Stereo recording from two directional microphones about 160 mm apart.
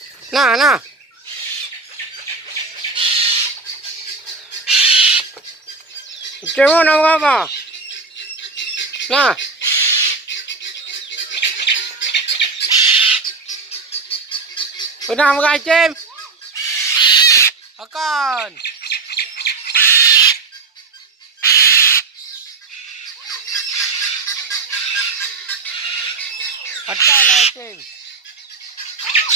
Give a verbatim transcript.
না না কেমন বাবা না Kenapa mga item? Akan. Atal item.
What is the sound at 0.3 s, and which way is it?
Speech, centre (ahead or behind).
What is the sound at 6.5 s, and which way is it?
Speech, 5° left (ahead or behind).